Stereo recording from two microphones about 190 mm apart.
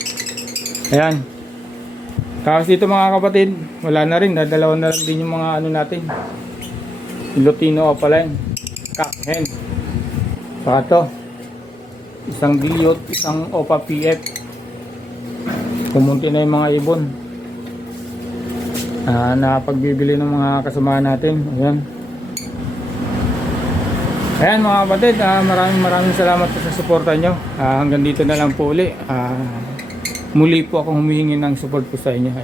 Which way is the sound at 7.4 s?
15° left (ahead or behind).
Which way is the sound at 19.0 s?
15° left (ahead or behind).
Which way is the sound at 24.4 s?
15° left (ahead or behind).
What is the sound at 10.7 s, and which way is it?
Speech, 20° left (ahead or behind).